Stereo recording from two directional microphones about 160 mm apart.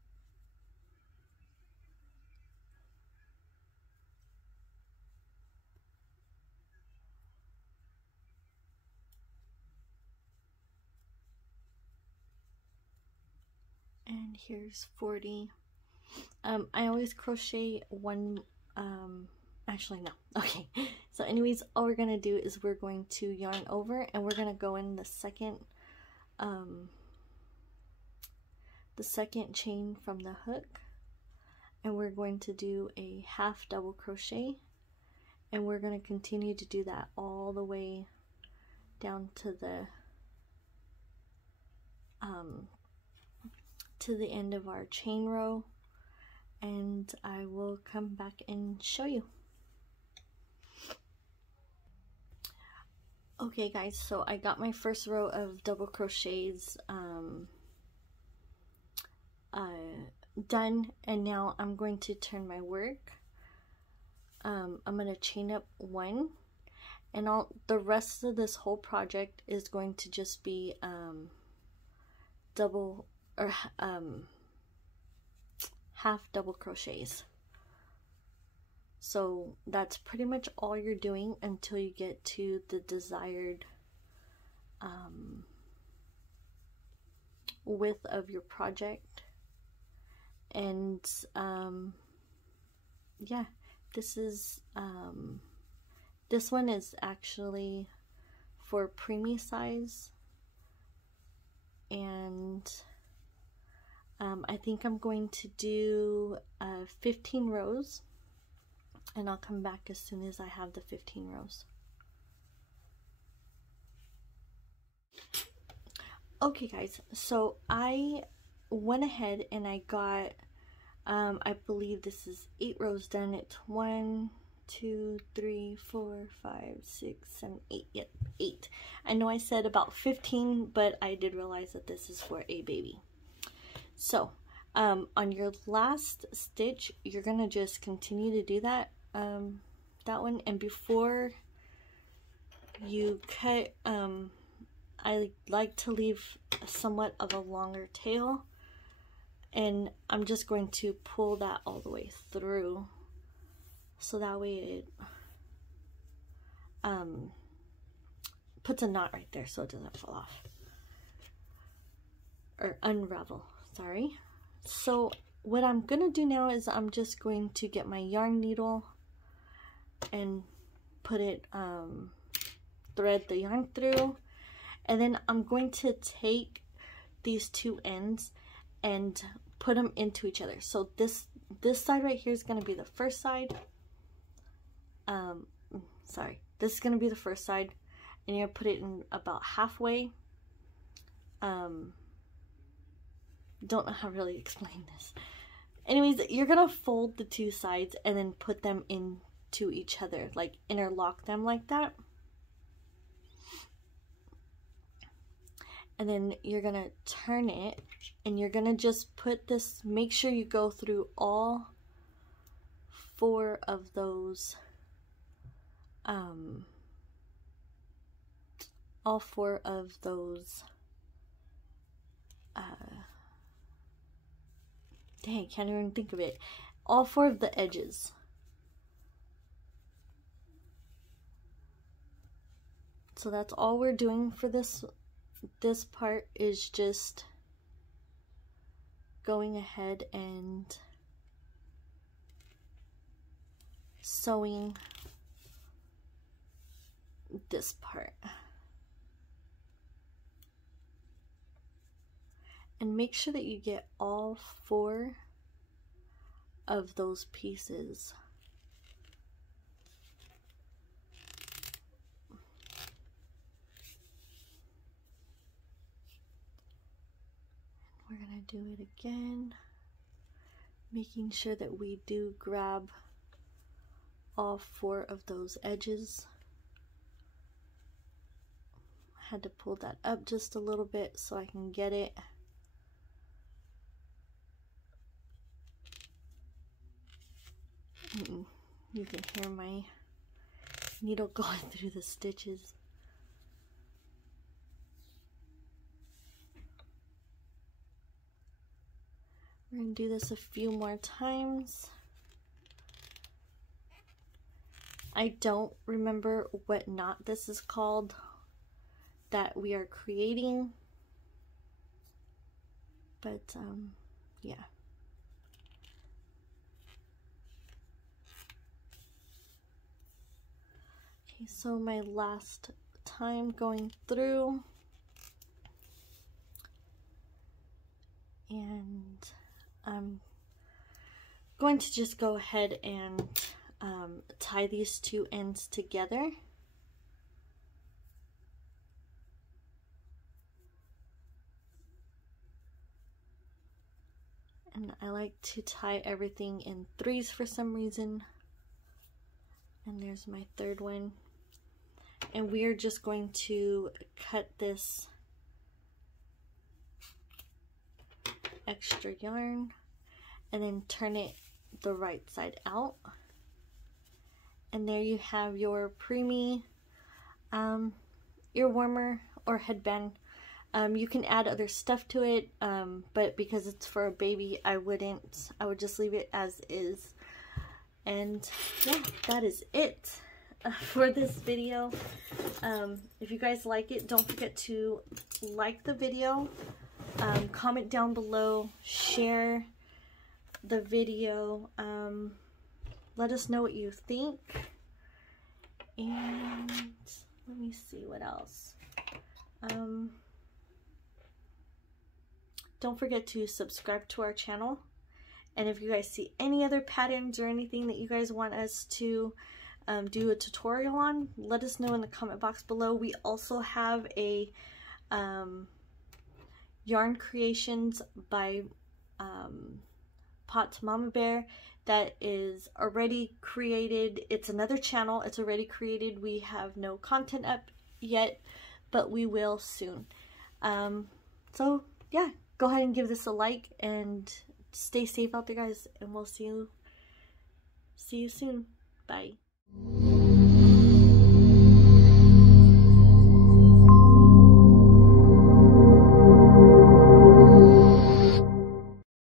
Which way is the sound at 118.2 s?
25° right (ahead or behind).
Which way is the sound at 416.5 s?
25° right (ahead or behind).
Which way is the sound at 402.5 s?
30° right (ahead or behind).